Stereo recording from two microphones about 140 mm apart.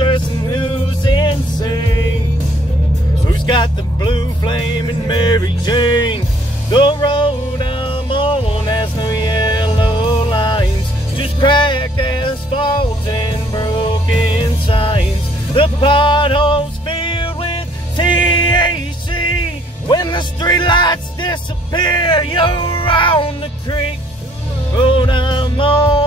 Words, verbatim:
person who's insane, who's got the blue flame and Mary Jane. The road I'm on has no yellow lines, just cracked asphalt and broken signs. The potholes filled with T H C. When the streetlights disappear, you're on the creek. Road I'm on.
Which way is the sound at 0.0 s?
35° left (ahead or behind).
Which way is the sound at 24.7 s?
35° left (ahead or behind).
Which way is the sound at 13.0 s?
40° left (ahead or behind).